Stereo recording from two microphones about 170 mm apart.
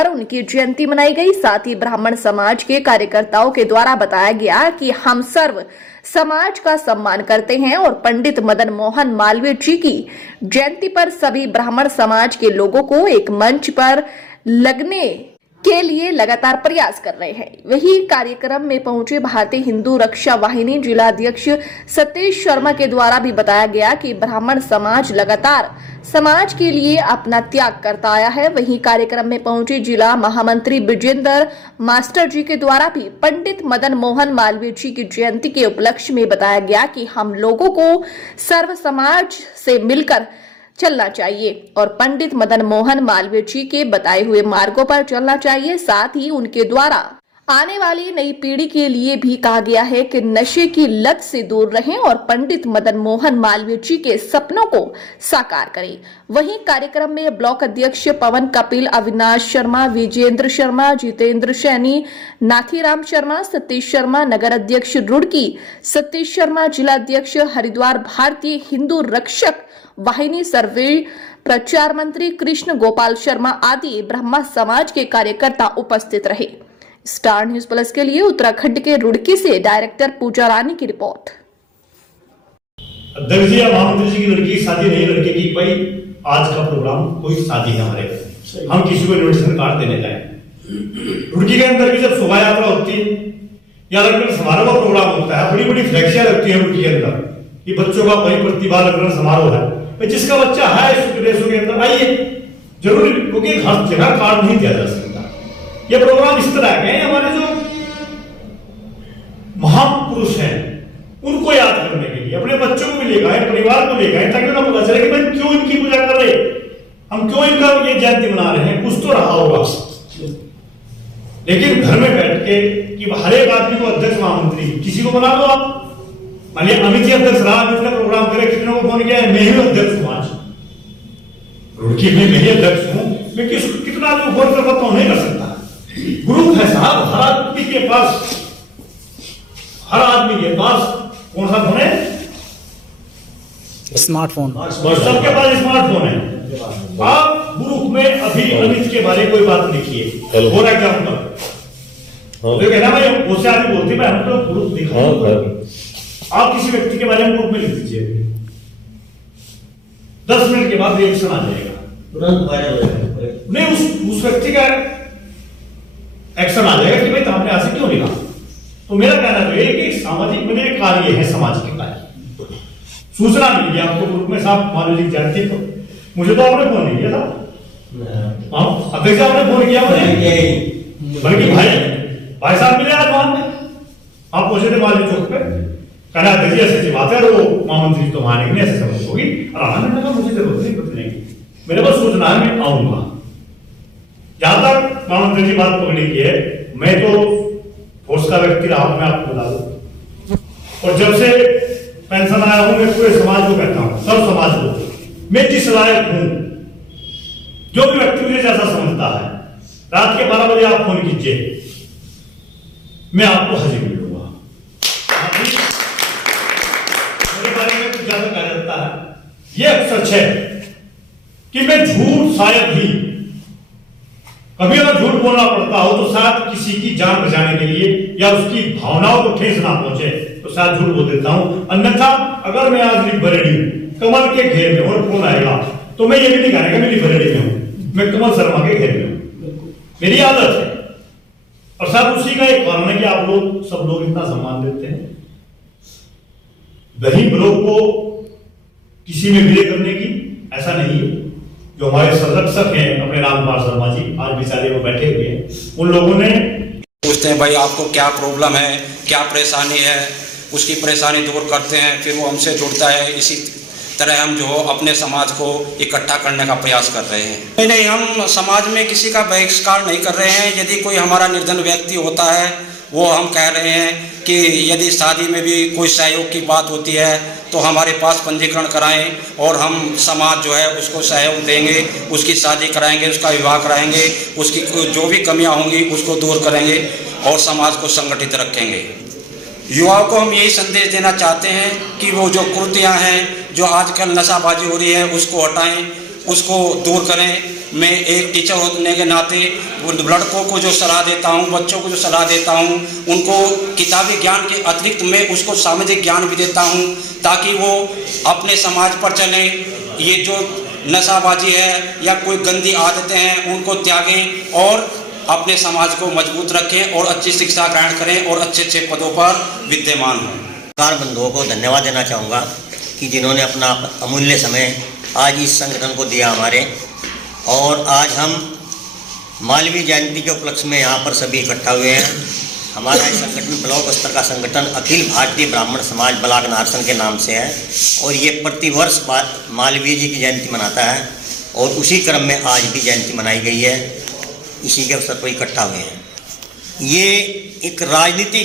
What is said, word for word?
उनकी जयंती मनाई गई। साथ ही ब्राह्मण समाज के कार्यकर्ताओं के द्वारा बताया गया कि हम सर्व समाज का सम्मान करते हैं और पंडित मदन मोहन मालवीय जी की जयंती पर सभी ब्राह्मण समाज के लोगों को एक मंच पर लगने के लिए लगातार प्रयास कर रहे हैं। वही कार्यक्रम में पहुंचे भारतीय हिंदू रक्षा वाहिनी जिला अध्यक्ष सतीश शर्मा के द्वारा भी बताया गया कि ब्राह्मण समाज लगातार समाज के लिए अपना त्याग करता आया है। वहीं कार्यक्रम में पहुंचे जिला महामंत्री विजेंद्र मास्टर जी के द्वारा भी पंडित मदन मोहन मालवीय जी की जयंती के उपलक्ष्य में बताया गया कि हम लोगों को सर्व समाज से मिलकर चलना चाहिए और पंडित मदन मोहन मालवीय जी के बताए हुए मार्गों पर चलना चाहिए। साथ ही उनके द्वारा आने वाली नई पीढ़ी के लिए भी कहा गया है कि नशे की लत से दूर रहें और पंडित मदन मोहन मालवीय जी के सपनों को साकार करें। वहीं कार्यक्रम में ब्लॉक अध्यक्ष पवन कपिल, अविनाश शर्मा, विजेंद्र शर्मा, जितेंद्र सैनी, नाथीराम शर्मा, सतीश शर्मा, नगर अध्यक्ष रुड़की सतीश शर्मा, जिला अध्यक्ष हरिद्वार भारतीय हिंदू रक्षक वाहिनी सर्वे प्रचार मंत्री कृष्ण गोपाल शर्मा आदि ब्रह्मा समाज के कार्यकर्ता उपस्थित रहे। स्टार न्यूज प्लस के लिए उत्तराखंड के रुड़की से डायरेक्टर पूजा रानी की रिपोर्ट। अध्यक्ष जी, महामंत्री जी की लड़की की शादी नहीं, लड़के की भाई आज का प्रोग्राम कोई शादी है हमारे, हम किसी को इन्विटेशन कार्ड देने जाए। रुड़की के अंदर भी जब शोभा यात्रा होती है या लग्न समारोह का प्रोग्राम होता है, बड़ी बड़ी फ्लैक्सियां लगती है रुड़की के अंदर कि बच्चों का भाई प्रतिभा लग्न समारोह है, जिसका बच्चा है इस प्रदेशों के अंदर आइए जरूर, क्योंकि हर जगह कार्ड नहीं दिया जा सकता। ये प्रोग्राम इस तरह के हमारे जो महापुरुष हैं उनको याद करने के लिए अपने बच्चों को भी ले गए, परिवार को ले गए, ताकि उन्हें पता चले कि भाई क्यों इनकी पूजा कर रहे, हम क्यों इनका ये जयंती मना रहे हैं। कुछ तो रहा होगा, लेकिन घर में बैठ के कि हर एक आदमी को अध्यक्ष महामंत्री किसी को बना दो आप, मानिए अमित जी अध्यक्ष रहा, अमित ने प्रोग्राम करे, कितनों को फोन किया है, मैं ही अध्यक्ष हूं, आज रुड़की में मैं ही अध्यक्ष हूं, मैं किस कितना आदमी फोन कर सकता हूं, नहीं कर सकता। ग्रुप है साहब, हर आदमी के पास हर आदमी के पास कौन सा फोन है? स्मार्टफोन, सबके पास स्मार्टफोन है। आप ग्रुप में अभी अमित के बारे में कोई बात लिखिए, हो रहा है क्या तो कहना भाई उससे आदमी बोलती है हम तो ग्रुप दिखाओ, आप किसी व्यक्ति के बारे में ग्रुप में लिख दीजिए, दस मिनट के बाद रिएक्शन आ जाएगा, तुरंत वायरल हो जाएगा। नहीं, उस उस व्यक्ति का एक्शन आ जाएगा कि भाई आपने ऐसे क्यों लिखा। तो मेरा कहना तो ये कि सामाजिक मेरे कार्य है, समाज के कार्य। सूचना मिल गया आपको ग्रुप में, साहब मालवीय जी जानते तो मुझे तो आपने फोन नहीं किया था, अध्यक्ष आपने फोन किया मुझे, बल्कि भाई भाई साहब मिले आज वहां में, आप पहुंचे थे मालवीय चौक पे, कहना अध्यक्ष ऐसी बात है, वो महामंत्री तो वहां नहीं ऐसे समझ होगी, और आने लगा मुझे जरूरत नहीं, मेरे पास सूचना है, मैं आऊंगा। जहां तक मानव की बात पकड़ी की है, मैं तो ठोस का व्यक्ति रहा हूं, मैं आपको बता दूं, और जब से पेंशन आया हूं मैं पूरे समाज को कहता हूं, सब समाज को, मैं जिस लायक हूं, जो भी व्यक्ति मुझे जैसा समझता है, रात के बारह बजे आप फोन कीजिए, मैं आपको हाजिर मिलूंगा। मेरे बारे में कुछ ज्यादा कहा जाता है, यह सच है कि मैं झूठ शायद ही कभी अगर झूठ बोलना पड़ता हो तो शायद किसी की जान बचाने के लिए या उसकी भावनाओं को ठेस ना पहुंचे तो शायद झूठ बोल देता हूं। अन्यथा अगर मैं आज लिबरेडी कमल के घेर में और फोन आएगा तो मैं ये भी नहीं कहेगा मैं लिबरेडी में हूं, मैं कमल शर्मा के घेर में हूं, मेरी आदत है। और शायद उसी का एक कारण है कि आप लोग सब लोग इतना सम्मान देते हैं। गरीब लोग को किसी में विलय करने की ऐसा नहीं है। जो हमारे संरक्षक हैं अपने रामपाल शर्मा जी, आज बेचारे वो बैठे हुए हैं, उन लोगों ने पूछते हैं भाई आपको क्या प्रॉब्लम है, क्या परेशानी है, उसकी परेशानी दूर करते हैं, फिर वो हमसे जुड़ता है। इसी तरह हम जो अपने समाज को इकट्ठा करने का प्रयास कर रहे हैं। नहीं नहीं, हम समाज में किसी का बहिष्कार नहीं कर रहे हैं। यदि कोई हमारा निर्धन व्यक्ति होता है, वो हम कह रहे हैं कि यदि शादी में भी कोई सहयोग की बात होती है तो हमारे पास पंजीकरण कराएं और हम समाज जो है उसको सहयोग देंगे, उसकी शादी कराएंगे, उसका विवाह कराएंगे, उसकी जो भी कमियां होंगी उसको दूर करेंगे और समाज को संगठित रखेंगे। युवाओं को हम यही संदेश देना चाहते हैं कि वो जो कुरीतियां हैं, जो आजकल नशाबाजी हो रही है, उसको हटाएं, उसको दूर करें। मैं एक टीचर होने के नाते लड़कों को जो सलाह देता हूं, बच्चों को जो सलाह देता हूं, उनको किताबी ज्ञान के अतिरिक्त मैं उसको सामाजिक ज्ञान भी देता हूं ताकि वो अपने समाज पर चलें। ये जो नशाबाजी है या कोई गंदी आदतें हैं उनको त्यागें और अपने समाज को मजबूत रखें और अच्छी शिक्षा ग्रहण करें और अच्छे अच्छे पदों पर विद्यमान हों। सरकार बंधुओं को धन्यवाद देना चाहूँगा कि जिन्होंने अपना अमूल्य समय आज इस संगठन को दिया हमारे, और आज हम मालवीय जयंती के उपलक्ष्य में यहाँ पर सभी इकट्ठा हुए हैं। हमारा इस संगठन ब्लॉक स्तर का संगठन अखिल भारतीय ब्राह्मण समाज ब्लॉक नारसन के नाम से है और ये प्रतिवर्ष मालवीय जी की जयंती मनाता है और उसी क्रम में आज भी जयंती मनाई गई है। इसी के अवसर पर इकट्ठा हुए हैं। ये एक राजनीति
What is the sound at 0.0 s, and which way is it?
A woman's voice, 15° left (ahead or behind).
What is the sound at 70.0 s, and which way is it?
A woman's voice, 25° left (ahead or behind).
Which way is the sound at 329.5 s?
10° left (ahead or behind).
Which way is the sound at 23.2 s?
20° left (ahead or behind).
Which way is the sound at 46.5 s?
25° left (ahead or behind).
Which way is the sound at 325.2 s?
10° left (ahead or behind).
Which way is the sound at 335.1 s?
10° left (ahead or behind).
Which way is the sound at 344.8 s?
10° left (ahead or behind).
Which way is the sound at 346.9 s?
5° left (ahead or behind).